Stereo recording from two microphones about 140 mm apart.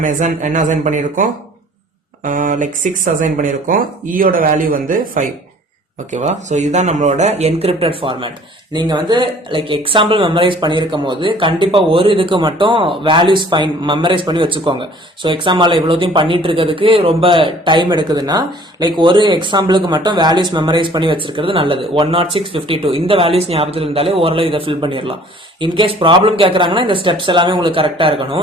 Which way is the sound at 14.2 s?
35° right (ahead or behind).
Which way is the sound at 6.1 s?
60° right (ahead or behind).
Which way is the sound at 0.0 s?
70° right (ahead or behind).